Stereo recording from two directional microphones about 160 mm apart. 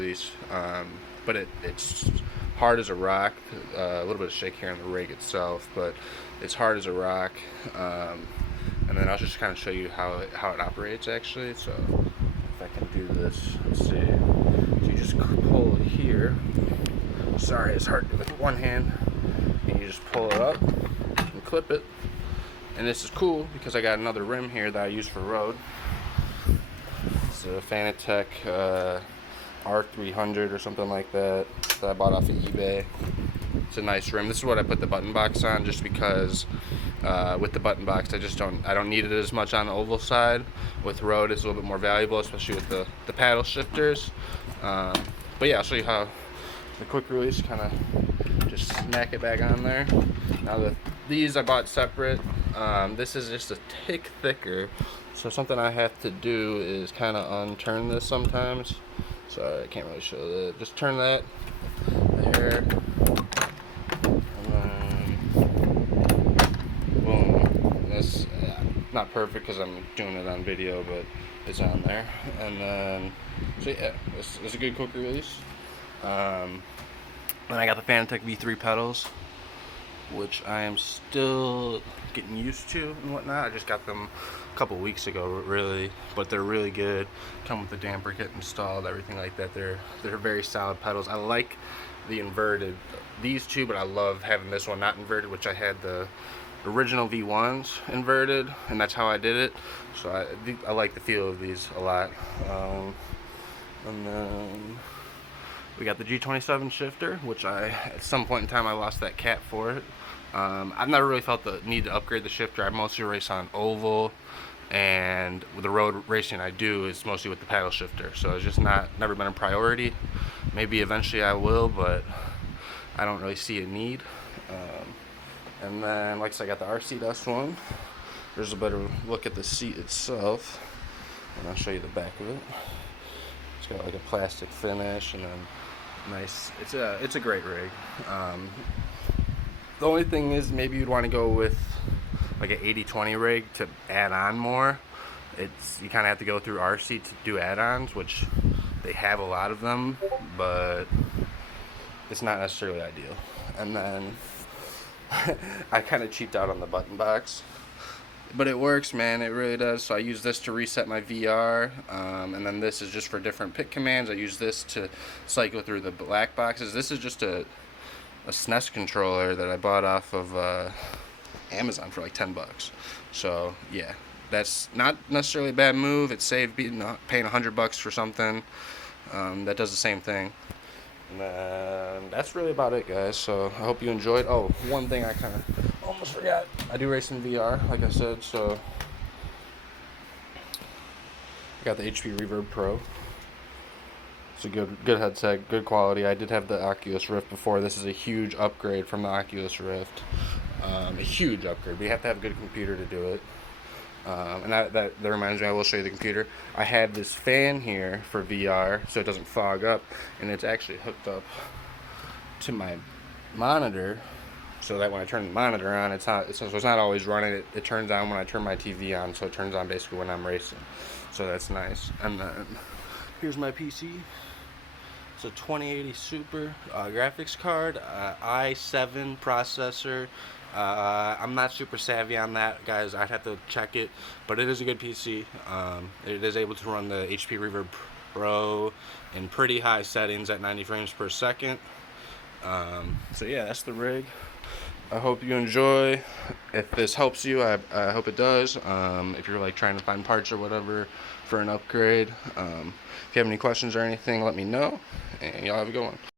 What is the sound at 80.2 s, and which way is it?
Speech, 15° right (ahead or behind).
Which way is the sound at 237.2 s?
25° right (ahead or behind).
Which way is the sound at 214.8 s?
25° right (ahead or behind).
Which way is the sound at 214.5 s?
15° right (ahead or behind).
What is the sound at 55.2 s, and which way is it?
Speech, 15° right (ahead or behind).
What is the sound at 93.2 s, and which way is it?
Speech, 10° right (ahead or behind).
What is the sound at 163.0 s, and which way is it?
Speech, centre (ahead or behind).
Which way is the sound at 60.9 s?
30° right (ahead or behind).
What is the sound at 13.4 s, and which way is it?
Speech, 15° right (ahead or behind).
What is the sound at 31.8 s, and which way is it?
Speech, 25° right (ahead or behind).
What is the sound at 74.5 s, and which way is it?
Speech, 25° right (ahead or behind).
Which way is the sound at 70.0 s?
20° right (ahead or behind).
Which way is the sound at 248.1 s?
40° left (ahead or behind).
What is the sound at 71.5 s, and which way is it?
Speech, 30° right (ahead or behind).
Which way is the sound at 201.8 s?
10° right (ahead or behind).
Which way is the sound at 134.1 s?
25° right (ahead or behind).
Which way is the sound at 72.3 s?
20° right (ahead or behind).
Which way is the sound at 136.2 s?
20° right (ahead or behind).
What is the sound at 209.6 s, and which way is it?
Speech, 15° right (ahead or behind).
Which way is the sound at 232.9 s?
30° right (ahead or behind).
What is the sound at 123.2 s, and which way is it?
Speech, 5° right (ahead or behind).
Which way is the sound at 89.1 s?
10° right (ahead or behind).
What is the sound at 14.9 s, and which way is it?
Speech, 15° right (ahead or behind).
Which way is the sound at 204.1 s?
5° right (ahead or behind).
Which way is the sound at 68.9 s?
25° right (ahead or behind).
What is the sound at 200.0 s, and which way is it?
Speech, 50° right (ahead or behind).